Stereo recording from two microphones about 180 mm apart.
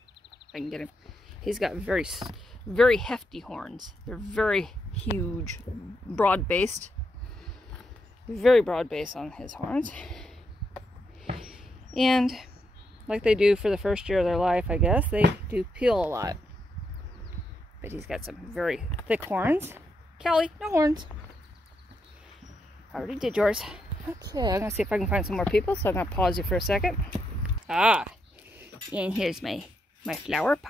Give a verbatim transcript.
If I can get him. He's got very, very hefty horns. They're very huge, broad-based. Very broad-based on his horns. And like they do for the first year of their life, I guess, they do peel a lot. But he's got some very thick horns. Callie, no horns. I already did yours. Okay, I'm going to see if I can find some more people, so I'm going to pause you for a second. Ah, and here's my, my flower pot.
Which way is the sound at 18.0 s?
Centre (ahead or behind).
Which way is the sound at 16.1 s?
20° right (ahead or behind).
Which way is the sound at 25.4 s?
5° left (ahead or behind).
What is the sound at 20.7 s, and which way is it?
Speech, 20° right (ahead or behind).